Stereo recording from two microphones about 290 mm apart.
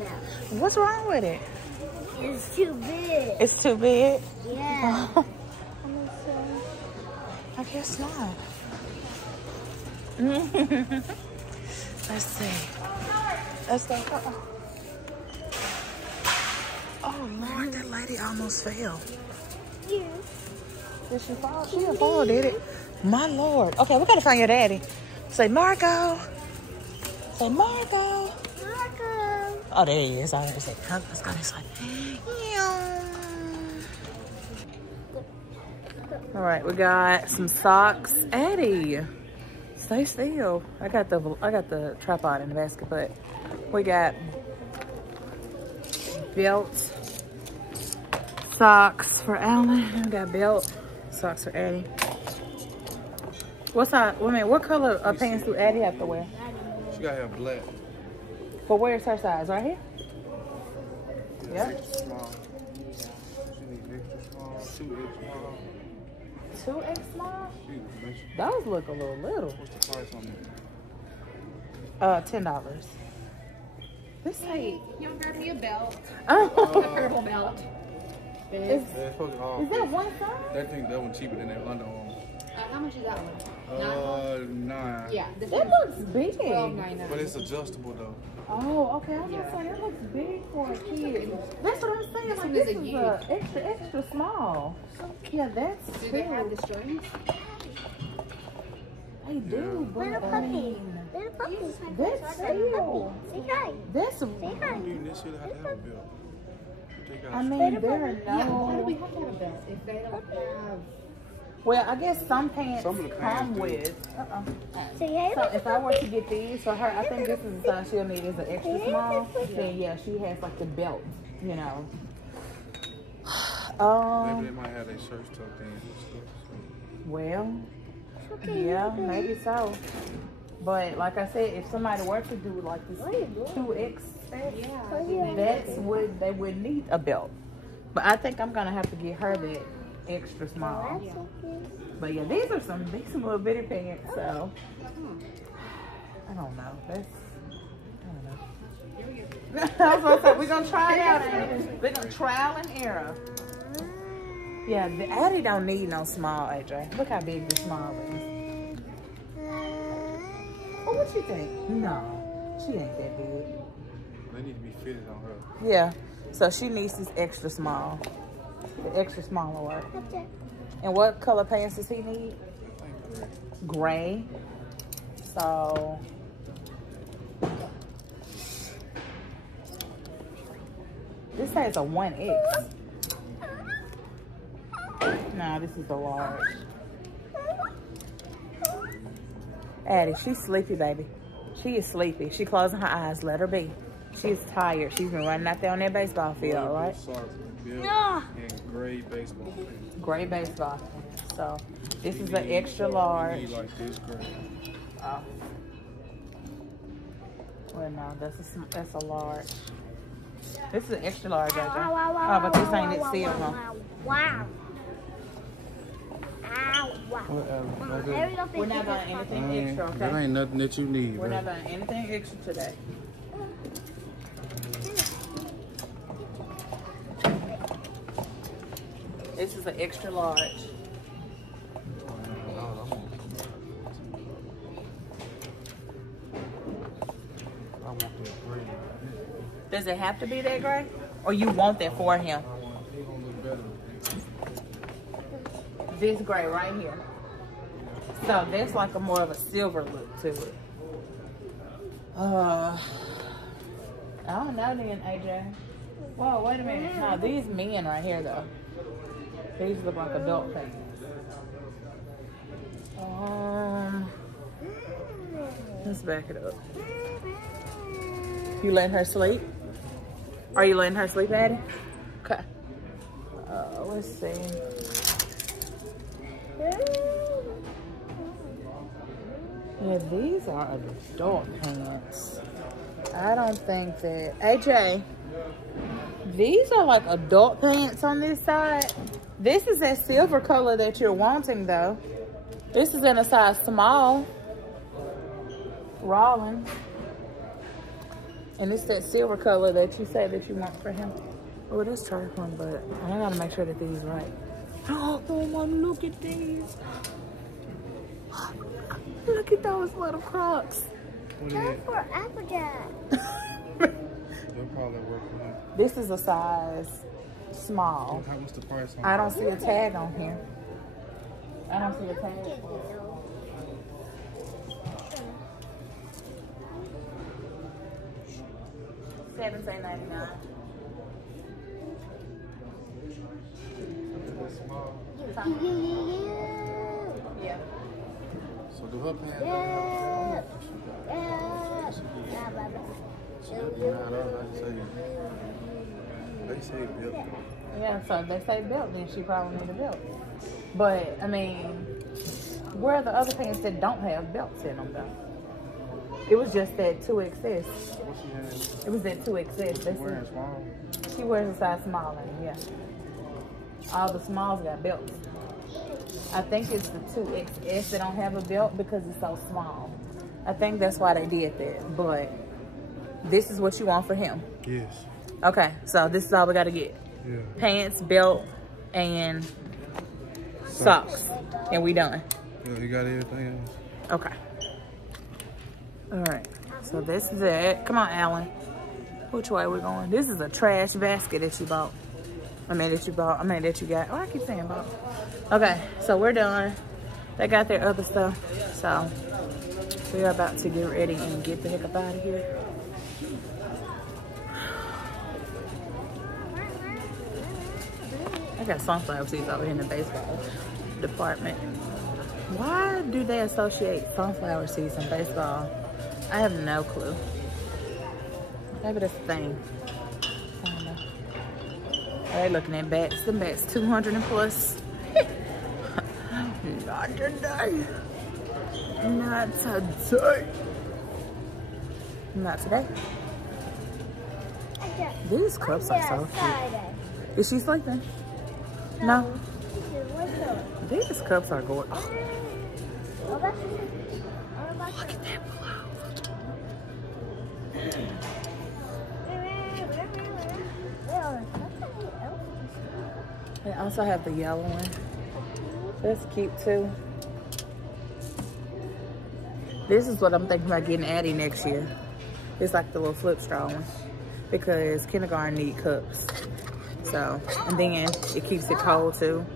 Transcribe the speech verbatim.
What's wrong with it? It's too big. It's too big? Yeah. I guess not. Let's see. Let's go. Uh-oh. Oh, Lord, that lady almost fell. Yeah. Did she fall? She didn't fall, did it? My Lord. Okay, we gotta find your daddy. Say, Marco. Say, Marco. Marco. Oh, there he is. I already said, let's go this way. All right, we got some socks. Eddie, stay still. I got the I got the tripod in the basket, but we got belts, socks for Alan. We got belt, socks for Eddie. What size? Wait a minute, what color of pants do Eddie have to wear? She gotta have black. But where's her size? Right here? Yeah. Extra small. She needs extra small. Two extra small. Two X small? Those look a little little. What's the price on them? Uh, ten dollars. This hey, y'all grab me a belt. Oh, uh, a purple belt. Is, yeah, is that one size? That thing, that one cheaper than that Under Armour. Uh, how much is that one? Uh, nine. nine. Yeah, this that looks big. twelve ninety-nine. But it's adjustable though. Oh, okay. I was yeah. gonna say that looks big for a kid. That's what I'm saying. This like this is, is a extra, extra small. Yeah, that's. Do cool. They have the strings? They do, yeah. but little puppy. Little puppies. That's still. Say hi. That's. Say hi. You necessarily have to have a belt. I mean, there are no. Yeah, why do we have to have a belt if they don't have? Well, I guess some pants, some pants come with. Uh-uh. So if I were to get these for her, I think this is the size she'll need is an extra small. Then yeah, she has like the belt, you know. Um, maybe they might have their shirts tucked in and stuff. Well, yeah, maybe so. But like I said, if somebody were to do like this two X, yeah, that's what they would need a belt. But I think I'm gonna have to get her that extra small. Yeah. But yeah, these are some decent little bitty pants, so I don't know. That's I don't know. I was gonna say, we're gonna try it out, and we're gonna trial and error. Yeah, the Addie don't need no small, A J. Look how big the small is. Oh, what you think? No, she ain't that big. They need to be fitted on her. Yeah, so she needs this extra small. The extra smaller work. And what color pants does he need? Gray. So this has a one X. No, this is a large. Addie, she's sleepy, baby. She is sleepy. She closing her eyes. Let her be. She is tired. She's been running out there on that baseball field, all right? No. And gray baseball. Gray baseball. So this is an extra large. Like this gray. Oh. Well, no, that's a that's a large. This is an extra large, I think. Oh, but this ain't it still, huh? Wow. We're not buying anything extra, okay? There ain't nothing that you need. We're not buying anything extra today. This is an extra large. I want that gray. Does it have to be that gray? Or you want that for him? I want it. It's gonna look better. This gray right here. So that's like a more of a silver look to it. Uh, I don't know then, A J. Whoa, wait a minute. No, these men right here though. These look like adult pants. Um, let's back it up. You letting her sleep? Are you letting her sleep, Addie? Okay. Uh, let's see. Yeah, these are adult pants. I don't think that... A J, these are like adult pants on this side. This is that silver color that you're wanting, though. This is in a size small. Rollins. And it's that silver color that you say that you want for him. Oh, that's trifling, but I gotta make sure that these are right. Oh, Mom, look at these. Look at those little Crocs. That's for Applejack. They'll probably work for him. This is a size small. How much the price on I don't see a tag on here. I don't see a tag. seventeen ninety-nine. Yeah. So do her pants yeah. Yeah. They say belt. Yeah, so they say belt, then she probably need a belt. But I mean, where are the other pants that don't have belts in them though? It was just that two X S. What she had? It was that two X S. She wearing small? She wears a size small in yeah. All the smalls got belts. I think it's the two X S that don't have a belt because it's so small. I think that's why they did that. But this is what you want for him? Yes. Okay, so this is all we got to get. Yeah. Pants, belt, and socks. socks. And we done. Yeah, you got everything else. Okay. All right, so this is it. Come on, Alan. Which way we going? This is a trash basket that you bought. I mean, that you bought. I mean, that you got. Oh, I keep saying bought. Okay, so we're done. They got their other stuff. So we're about to get ready and get the heck up out of here. I got sunflower seeds over here in the baseball department. Why do they associate sunflower seeds and baseball? I have no clue. Maybe that's the thing. I don't know. They looking at bats. The bats two hundred and plus. Not today. Not today. Not today. These cups are so cute. Is she sleeping? No. These cups are gorgeous. Oh. Look at that blue. They also have the yellow one. That's cute too. This is what I'm thinking about getting Addie next year. It's like the little flip straw one. Because kindergarten need cups. So, and then it keeps it cold too.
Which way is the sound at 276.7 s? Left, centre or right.
Centre.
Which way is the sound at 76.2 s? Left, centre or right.
Centre.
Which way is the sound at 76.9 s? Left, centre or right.
Right.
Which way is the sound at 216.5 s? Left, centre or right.
Centre.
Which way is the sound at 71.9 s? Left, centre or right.
Centre.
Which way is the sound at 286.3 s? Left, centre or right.
Centre.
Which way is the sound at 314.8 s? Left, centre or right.
Right.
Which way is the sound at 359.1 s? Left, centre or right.
Centre.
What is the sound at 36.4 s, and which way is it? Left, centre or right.
A woman's voice, centre.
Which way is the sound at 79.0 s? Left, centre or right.
Centre.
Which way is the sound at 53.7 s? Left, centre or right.
Centre.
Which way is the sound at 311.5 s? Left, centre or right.
Centre.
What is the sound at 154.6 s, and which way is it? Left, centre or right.
A woman's voice, centre.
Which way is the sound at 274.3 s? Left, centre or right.
Centre.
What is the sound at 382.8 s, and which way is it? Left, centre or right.
Speech, right.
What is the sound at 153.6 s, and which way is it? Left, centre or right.
Keys jangling, centre.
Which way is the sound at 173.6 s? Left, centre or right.
Centre.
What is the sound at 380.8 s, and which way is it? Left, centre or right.
A woman's voice, centre.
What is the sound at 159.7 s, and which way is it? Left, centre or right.
Cat, centre.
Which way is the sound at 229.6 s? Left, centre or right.
Centre.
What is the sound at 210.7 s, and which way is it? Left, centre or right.
Speech, centre.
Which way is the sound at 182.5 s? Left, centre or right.
Centre.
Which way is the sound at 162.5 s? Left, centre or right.
Centre.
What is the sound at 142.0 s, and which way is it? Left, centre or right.
A woman's voice, centre.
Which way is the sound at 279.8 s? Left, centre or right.
Centre.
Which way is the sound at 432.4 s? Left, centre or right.
Centre.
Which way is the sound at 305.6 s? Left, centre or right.
Right.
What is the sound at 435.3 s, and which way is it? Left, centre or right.
A woman's voice, centre.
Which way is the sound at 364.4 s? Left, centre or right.
Centre.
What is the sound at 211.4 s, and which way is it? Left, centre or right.
Speech, centre.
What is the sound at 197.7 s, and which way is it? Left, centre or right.
Speech, centre.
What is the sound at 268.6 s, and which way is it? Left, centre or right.
A woman's voice, centre.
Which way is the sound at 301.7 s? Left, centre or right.
Centre.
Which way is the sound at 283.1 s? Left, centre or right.
Centre.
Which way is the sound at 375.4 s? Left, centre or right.
Centre.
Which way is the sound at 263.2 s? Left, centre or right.
Centre.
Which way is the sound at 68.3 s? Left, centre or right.
Centre.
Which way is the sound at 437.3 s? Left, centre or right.
Centre.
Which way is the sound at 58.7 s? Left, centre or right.
Centre.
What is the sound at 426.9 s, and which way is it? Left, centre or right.
A woman's voice, centre.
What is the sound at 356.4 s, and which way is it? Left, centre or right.
A woman's voice, centre.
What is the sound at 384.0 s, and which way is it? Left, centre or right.
Speech, centre.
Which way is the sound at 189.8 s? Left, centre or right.
Centre.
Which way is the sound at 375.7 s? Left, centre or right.
Centre.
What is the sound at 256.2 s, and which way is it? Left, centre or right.
A woman's voice, right.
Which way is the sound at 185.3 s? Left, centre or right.
Centre.